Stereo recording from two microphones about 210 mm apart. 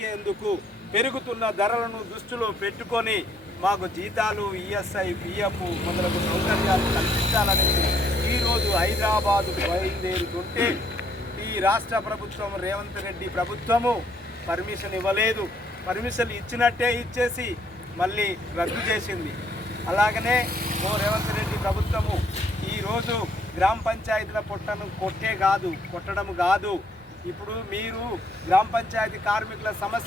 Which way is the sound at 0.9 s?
30° right (ahead or behind).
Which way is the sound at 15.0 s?
5° right (ahead or behind).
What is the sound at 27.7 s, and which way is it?
Speech, 5° right (ahead or behind).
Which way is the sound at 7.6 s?
40° right (ahead or behind).